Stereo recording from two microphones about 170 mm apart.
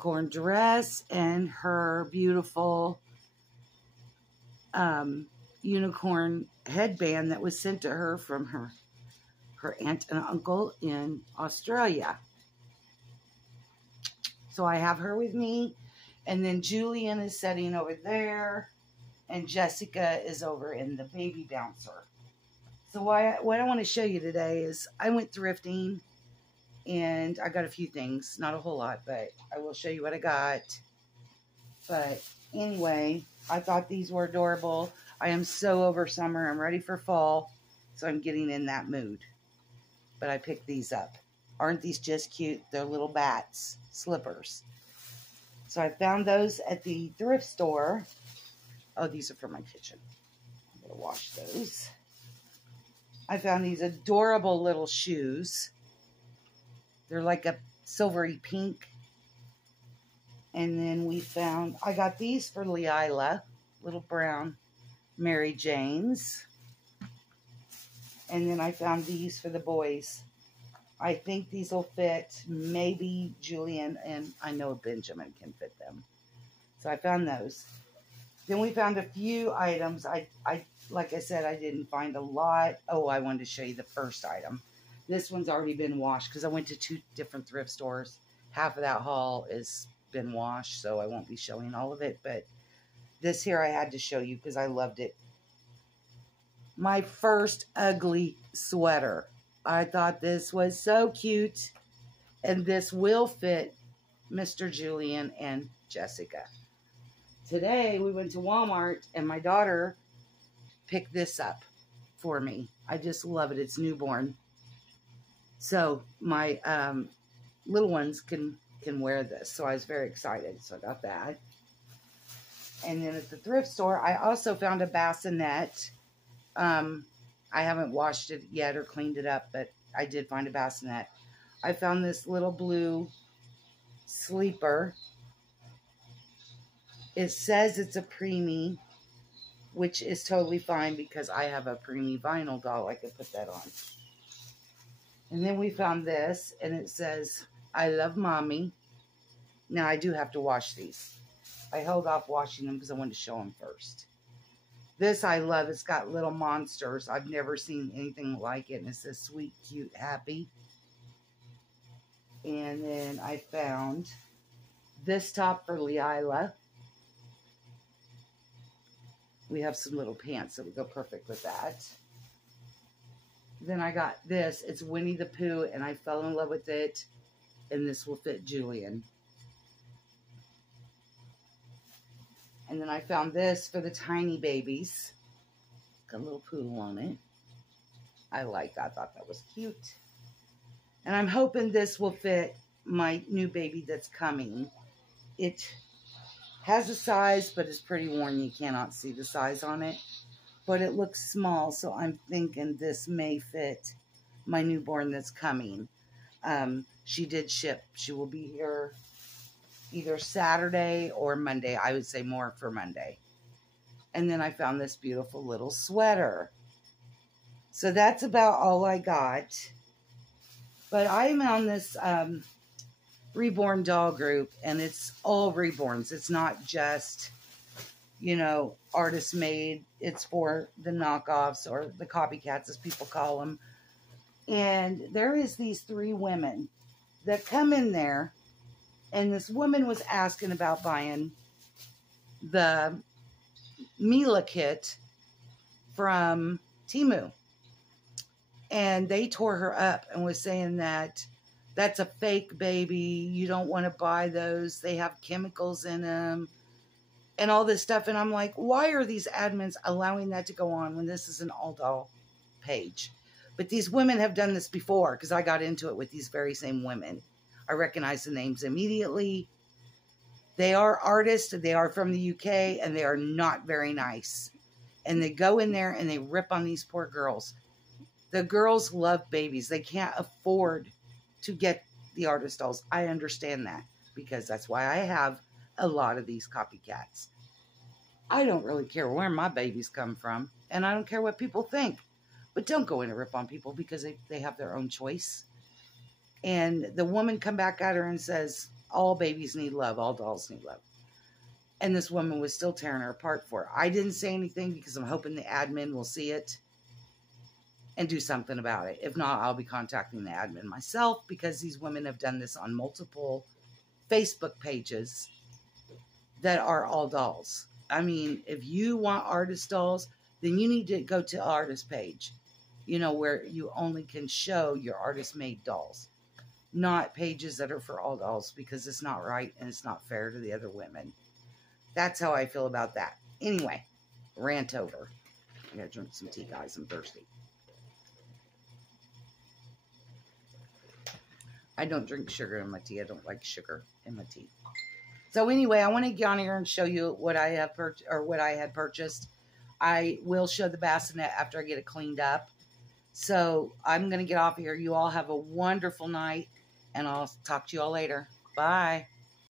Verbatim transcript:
popcorn dress and her beautiful um, unicorn headband that was sent to her from her, her aunt and uncle in Australia. So I have her with me. And then Julian is sitting over there. And Jessica is over in the baby bouncer. So why, what I want to show you today is I went thrifting. And I got a few things. Not a whole lot, but I will show you what I got. But anyway, I thought these were adorable. I am so over summer. I'm ready for fall. So I'm getting in that mood. But I picked these up. Aren't these just cute? They're little bats. Slippers. So I found those at the thrift store. Oh, these are for my kitchen. I'm going to wash those. I found these adorable little shoes. They're like a silvery pink. And then we found, I got these for Leila, little brown Mary Janes. And then I found these for the boys. I think these will fit maybe Julian, and I know Benjamin can fit them. So I found those. Then we found a few items. I, I, like I said, I didn't find a lot. Oh, I wanted to show you the first item. This one's already been washed because I went to two different thrift stores. Half of that haul has been washed, so I won't be showing all of it. But this here I had to show you because I loved it. My first ugly sweater. I thought this was so cute. And this will fit Mister Julian and Jessica. Today we went to Walmart and my daughter picked this up for me. I just love it. It's newborn. So my um, little ones can, can wear this. So I was very excited. So I got that. And then at the thrift store, I also found a bassinet. Um, I haven't washed it yet or cleaned it up, but I did find a bassinet. I found this little blue sleeper. It says it's a preemie, which is totally fine because I have a preemie vinyl doll. I could put that on. And then we found this, and it says, I love mommy. Now, I do have to wash these. I held off washing them because I wanted to show them first. This I love. It's got little monsters. I've never seen anything like it. And it says, sweet, cute, happy. And then I found this top for Leila. We have some little pants that would go perfect with that. Then I got this. It's Winnie the Pooh, and I fell in love with it. And this will fit Julian. And then I found this for the tiny babies. Got a little poodle on it. I like that. I thought that was cute. And I'm hoping this will fit my new baby that's coming. It has a size, but it's pretty worn. You cannot see the size on it. But it looks small, so I'm thinking this may fit my newborn that's coming. Um, she did ship. She will be here either Saturday or Monday. I would say more for Monday. And then I found this beautiful little sweater. So that's about all I got. But I'm on this um, reborn doll group, and it's all reborns. It's not just, you know, artist made. It's for the knockoffs or the copycats, as people call them. And there is these three women that come in there, and this woman was asking about buying the Mila kit from Temu. And they tore her up and was saying that that's a fake baby. You don't want to buy those. They have chemicals in them and all this stuff. And I'm like, why are these admins allowing that to go on when this is an all doll page? But these women have done this before, because I got into it with these very same women. I recognize the names immediately. They are artists. They are from the U K, and they are not very nice. And they go in there and they rip on these poor girls. The girls love babies. They can't afford to get the artist dolls. I understand that, because that's why I have a lot of these copycats. I don't really care where my babies come from, and I don't care what people think. But don't go in and rip on people, because they, they have their own choice. And the woman come back at her and says, all babies need love. All dolls need love. And this woman was still tearing her apart for it. I didn't say anything, because I'm hoping the admin will see it and do something about it. If not, I'll be contacting the admin myself, because these women have done this on multiple Facebook pages that are all dolls. I mean, if you want artist dolls, then you need to go to artist page, you know, where you only can show your artist-made dolls, not pages that are for all dolls, because it's not right and it's not fair to the other women. That's how I feel about that. Anyway, rant over. I gotta drink some tea, guys. I'm thirsty. I don't drink sugar in my tea. I don't like sugar in my tea. So anyway, I want to get on here and show you what I have purchased, or what I had purchased. I will show the bassinet after I get it cleaned up. So I'm going to get off here. You all have a wonderful night, and I'll talk to you all later. Bye.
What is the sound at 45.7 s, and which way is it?
Speech, centre (ahead or behind).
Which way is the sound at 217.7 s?
5° right (ahead or behind).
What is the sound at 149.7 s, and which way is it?
Speech, 5° right (ahead or behind).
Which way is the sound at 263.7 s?
Centre (ahead or behind).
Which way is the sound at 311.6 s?
Centre (ahead or behind).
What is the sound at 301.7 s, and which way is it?
Speech, centre (ahead or behind).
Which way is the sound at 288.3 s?
30° left (ahead or behind).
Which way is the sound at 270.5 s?
Centre (ahead or behind).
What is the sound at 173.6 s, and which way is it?
Speech, 5° right (ahead or behind).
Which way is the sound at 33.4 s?
5° right (ahead or behind).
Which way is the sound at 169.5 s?
5° right (ahead or behind).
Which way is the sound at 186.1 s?
15° right (ahead or behind).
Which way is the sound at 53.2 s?
5° left (ahead or behind).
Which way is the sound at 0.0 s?
20° right (ahead or behind).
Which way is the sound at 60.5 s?
Centre (ahead or behind).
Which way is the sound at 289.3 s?
Centre (ahead or behind).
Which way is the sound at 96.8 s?
10° right (ahead or behind).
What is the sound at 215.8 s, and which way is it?
Speech, 10° right (ahead or behind).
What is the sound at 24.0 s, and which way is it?
Speech, 5° left (ahead or behind).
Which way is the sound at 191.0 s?
5° right (ahead or behind).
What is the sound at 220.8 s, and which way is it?
Speech, centre (ahead or behind).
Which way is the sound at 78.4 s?
Centre (ahead or behind).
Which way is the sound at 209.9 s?
Centre (ahead or behind).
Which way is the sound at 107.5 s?
35° left (ahead or behind).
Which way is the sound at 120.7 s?
25° left (ahead or behind).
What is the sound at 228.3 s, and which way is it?
Speech, centre (ahead or behind).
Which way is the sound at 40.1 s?
Centre (ahead or behind).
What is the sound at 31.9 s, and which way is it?
Speech, 25° left (ahead or behind).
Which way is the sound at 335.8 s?
Centre (ahead or behind).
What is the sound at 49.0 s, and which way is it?
Speech, centre (ahead or behind).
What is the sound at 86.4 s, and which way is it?
Speech, 10° left (ahead or behind).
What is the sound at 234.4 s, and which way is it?
Speech, 25° left (ahead or behind).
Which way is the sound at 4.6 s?
10° right (ahead or behind).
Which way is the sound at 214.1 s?
5° right (ahead or behind).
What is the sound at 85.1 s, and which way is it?
Speech, 35° left (ahead or behind).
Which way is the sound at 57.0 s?
Centre (ahead or behind).